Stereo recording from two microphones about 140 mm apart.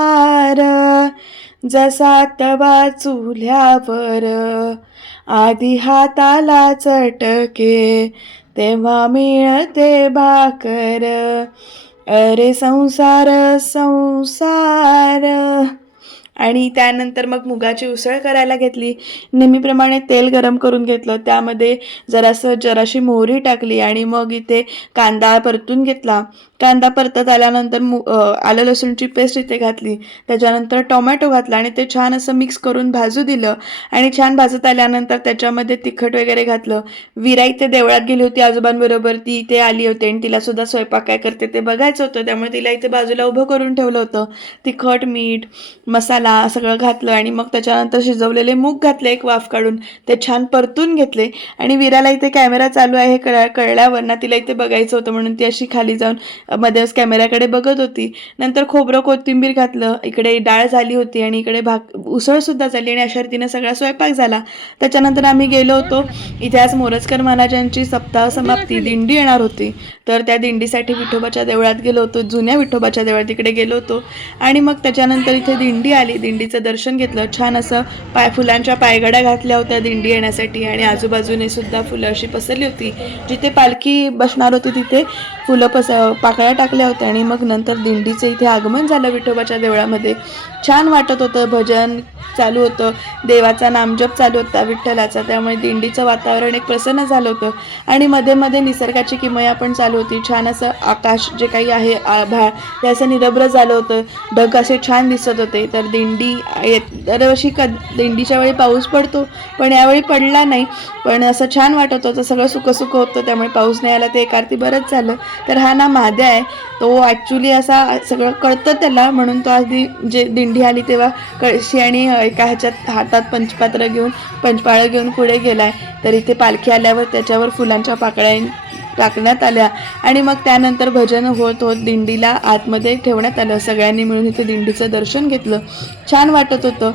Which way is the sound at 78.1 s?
50° right (ahead or behind).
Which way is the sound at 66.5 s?
50° right (ahead or behind).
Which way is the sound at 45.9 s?
35° right (ahead or behind).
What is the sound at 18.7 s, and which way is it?
Speech, 35° right (ahead or behind).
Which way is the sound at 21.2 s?
40° right (ahead or behind).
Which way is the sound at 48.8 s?
45° right (ahead or behind).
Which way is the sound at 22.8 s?
35° right (ahead or behind).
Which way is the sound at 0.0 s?
35° right (ahead or behind).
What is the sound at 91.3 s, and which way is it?
Speech, 40° right (ahead or behind).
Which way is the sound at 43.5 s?
40° right (ahead or behind).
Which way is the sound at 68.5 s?
40° right (ahead or behind).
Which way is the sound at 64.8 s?
30° right (ahead or behind).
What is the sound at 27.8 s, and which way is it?
Speech, 25° right (ahead or behind).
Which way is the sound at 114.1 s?
40° right (ahead or behind).